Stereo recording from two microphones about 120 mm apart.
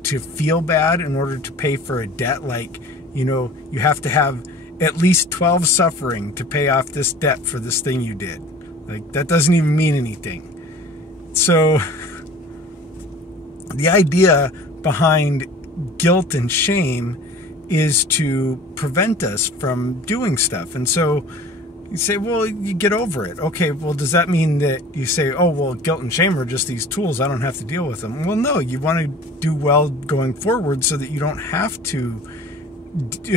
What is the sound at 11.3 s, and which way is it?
A man's voice, 20° left (ahead or behind).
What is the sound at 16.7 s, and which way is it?
Speech, 20° left (ahead or behind).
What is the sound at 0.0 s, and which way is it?
A man's voice, 20° left (ahead or behind).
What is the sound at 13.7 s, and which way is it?
A man's voice, 20° left (ahead or behind).